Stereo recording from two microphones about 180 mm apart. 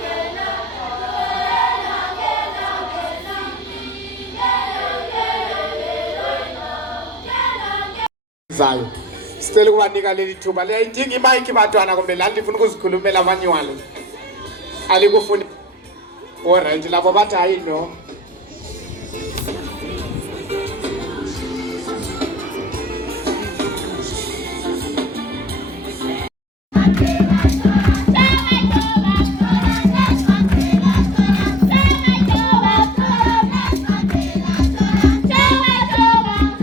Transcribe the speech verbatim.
zayo sicela ukubanika leli thuba leyidinga imayiki badwana kumbe la ndifuna ukuzikhulumela abanywane alikufuni alright labo bathi hayi no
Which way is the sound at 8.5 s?
50° right (ahead or behind).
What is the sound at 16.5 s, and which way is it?
A man's voice, 65° right (ahead or behind).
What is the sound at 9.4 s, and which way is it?
A man's voice, 60° right (ahead or behind).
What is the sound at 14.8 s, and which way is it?
A man's voice, 65° right (ahead or behind).